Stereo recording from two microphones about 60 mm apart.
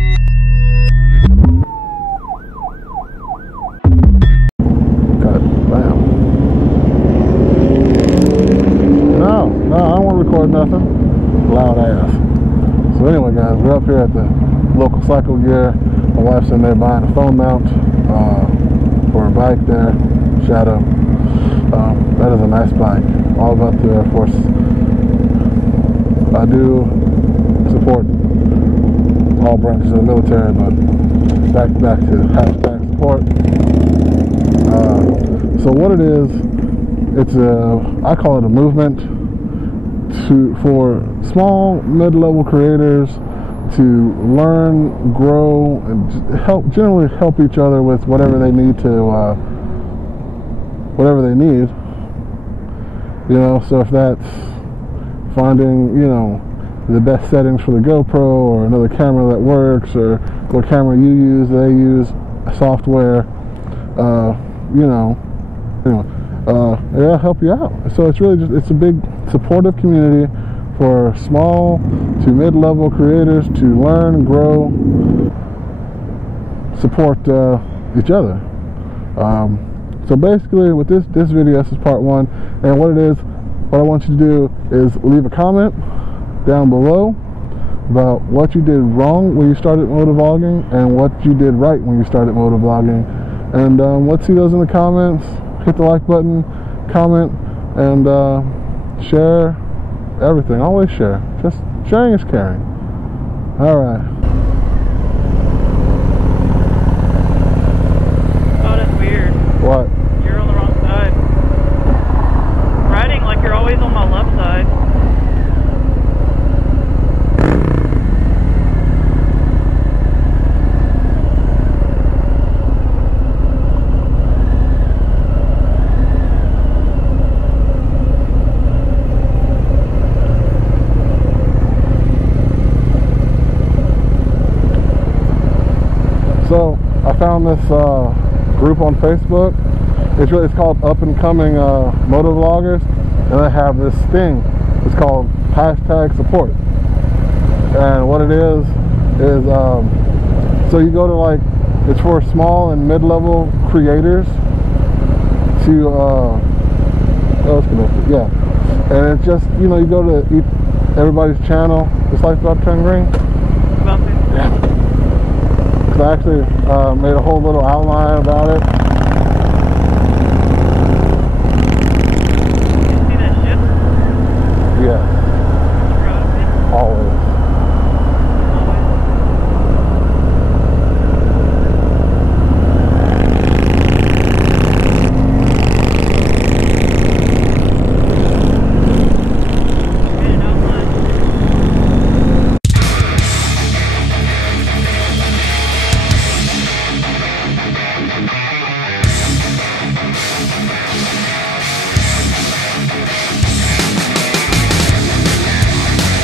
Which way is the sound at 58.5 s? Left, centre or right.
Centre.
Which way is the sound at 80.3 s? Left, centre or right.
Centre.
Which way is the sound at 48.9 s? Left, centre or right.
Centre.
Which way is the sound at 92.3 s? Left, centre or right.
Centre.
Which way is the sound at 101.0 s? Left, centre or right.
Centre.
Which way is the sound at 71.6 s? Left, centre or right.
Right.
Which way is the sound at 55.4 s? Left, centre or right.
Centre.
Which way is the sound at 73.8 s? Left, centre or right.
Centre.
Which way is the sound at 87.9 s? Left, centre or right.
Centre.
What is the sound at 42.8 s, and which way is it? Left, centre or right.
Speech, centre.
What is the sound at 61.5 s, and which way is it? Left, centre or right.
Speech, centre.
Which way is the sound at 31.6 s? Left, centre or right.
Centre.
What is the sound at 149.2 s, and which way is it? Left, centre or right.
Speech, right.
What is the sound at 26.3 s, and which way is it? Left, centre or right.
Speech, centre.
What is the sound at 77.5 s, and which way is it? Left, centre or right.
Speech, centre.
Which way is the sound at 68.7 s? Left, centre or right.
Centre.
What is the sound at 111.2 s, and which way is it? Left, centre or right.
Vehicle, left.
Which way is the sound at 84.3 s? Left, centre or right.
Centre.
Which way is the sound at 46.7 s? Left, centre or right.
Right.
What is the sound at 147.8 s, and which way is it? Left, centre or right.
Speech, centre.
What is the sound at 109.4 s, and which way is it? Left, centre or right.
Vehicle, centre.